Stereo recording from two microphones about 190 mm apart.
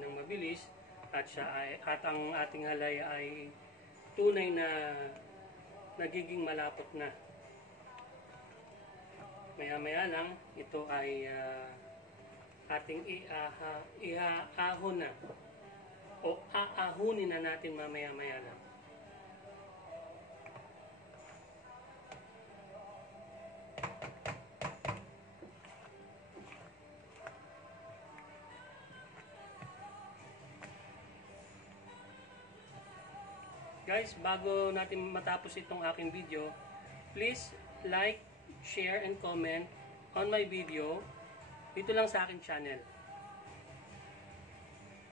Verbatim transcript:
ng mabilis at siya ay, at ang ating halaya ay tunay na nagiging malapot na. Maya-maya lang, ito ay uh, ating iaha, iaahon na o aahunin na natin mamaya-maya lang. Guys, bago natin matapos itong aking video, please like, share, and comment on my video dito lang sa aking channel.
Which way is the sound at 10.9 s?
55° left (ahead or behind).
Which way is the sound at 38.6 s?
55° left (ahead or behind).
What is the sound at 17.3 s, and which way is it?
Speech, 50° left (ahead or behind).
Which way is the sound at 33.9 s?
60° left (ahead or behind).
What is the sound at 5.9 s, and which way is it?
Speech, 50° left (ahead or behind).